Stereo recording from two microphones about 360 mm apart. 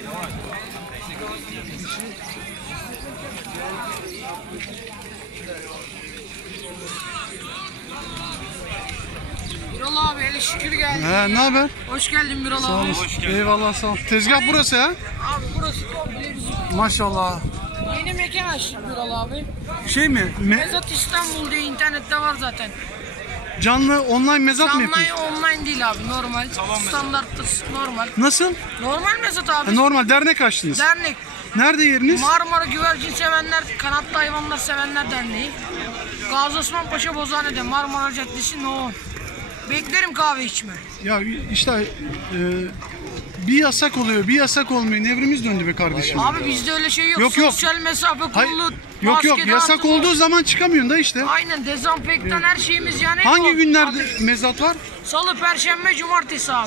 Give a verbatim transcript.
Miral abi hele şükür geldin. He, ne haber? Hoş geldin Miral abi. Hoş geldin. Eyvallah, sağ ol. Tezgah burası ha? Abi burası komple bizim. Maşallah. Yeni mekan açtık Miral abi. Şey mi? Me Mezat İstanbul diye internette var zaten. Canlı online mezat Canlı, mı yapıyorsun? Canlı online değil abi, normal. Tamam, standarttır, normal. Nasıl? Normal mezat abi. E, normal, dernek açtınız. Dernek. Nerede yeriniz? Marmara Güvercin Sevenler, Kanatlı Hayvanlar Sevenler Derneği. Gazi Osman Paşa Bozhane'de, Marmara Caddesi No. Beklerim kahve içme. Ya işte e, bir yasak oluyor, bir yasak olmuyor. Nevrimiz döndü be kardeşim. Abi bizde öyle şey yok. Yok yok. Sosyal mesafe kurulu. Yok yok. Yasak olduğu var. Zaman çıkamıyorsun da işte. Aynen, dezenfektan evet. Her şeyimiz yani. Hangi günlerde abi, mezat var? Salı, Perşembe, Cumartesi abi.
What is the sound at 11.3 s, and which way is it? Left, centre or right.
A man's voice, left.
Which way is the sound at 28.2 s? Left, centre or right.
Centre.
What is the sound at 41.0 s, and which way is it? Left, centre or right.
Speech, left.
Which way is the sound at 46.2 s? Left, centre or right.
Centre.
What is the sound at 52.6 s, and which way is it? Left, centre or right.
Speech, left.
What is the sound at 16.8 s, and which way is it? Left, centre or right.
Speech, centre.